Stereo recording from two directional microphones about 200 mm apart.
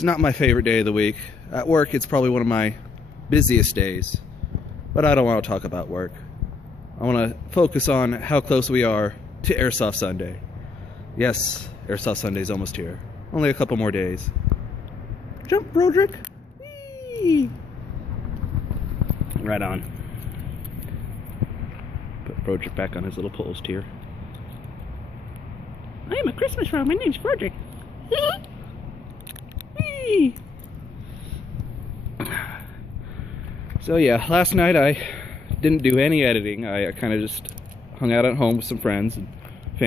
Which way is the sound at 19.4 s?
5° right (ahead or behind).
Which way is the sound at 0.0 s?
5° left (ahead or behind).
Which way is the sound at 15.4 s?
15° left (ahead or behind).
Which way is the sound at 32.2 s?
5° left (ahead or behind).